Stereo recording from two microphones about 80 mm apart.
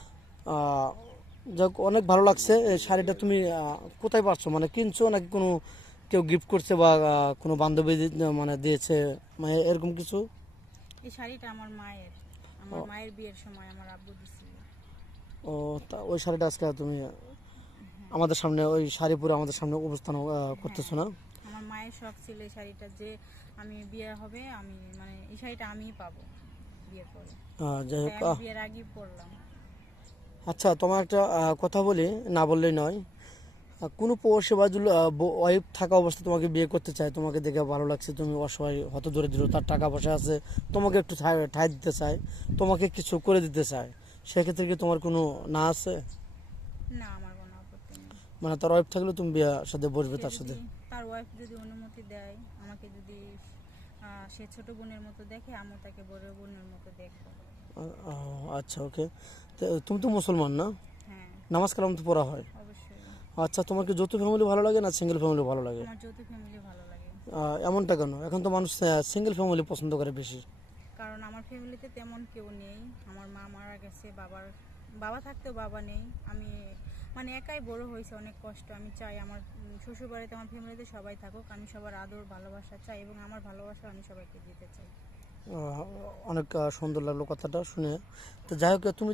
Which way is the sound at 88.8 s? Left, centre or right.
Left.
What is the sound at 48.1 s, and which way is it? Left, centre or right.
Speech, left.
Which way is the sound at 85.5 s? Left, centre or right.
Left.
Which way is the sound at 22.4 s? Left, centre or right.
Left.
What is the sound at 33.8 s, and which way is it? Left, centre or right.
Speech, left.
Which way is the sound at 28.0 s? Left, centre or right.
Left.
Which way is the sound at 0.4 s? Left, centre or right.
Left.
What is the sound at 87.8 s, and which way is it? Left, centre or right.
Speech, left.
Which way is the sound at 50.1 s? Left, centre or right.
Left.